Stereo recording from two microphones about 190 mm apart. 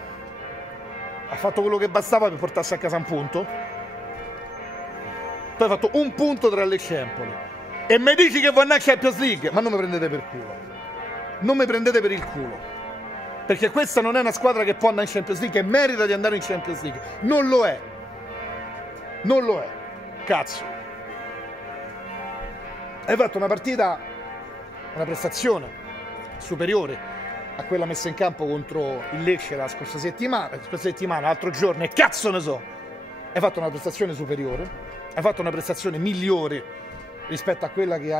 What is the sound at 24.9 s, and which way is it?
Speech, centre (ahead or behind).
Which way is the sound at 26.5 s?
Centre (ahead or behind).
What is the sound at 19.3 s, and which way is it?
A man's voice, 5° left (ahead or behind).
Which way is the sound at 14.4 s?
15° left (ahead or behind).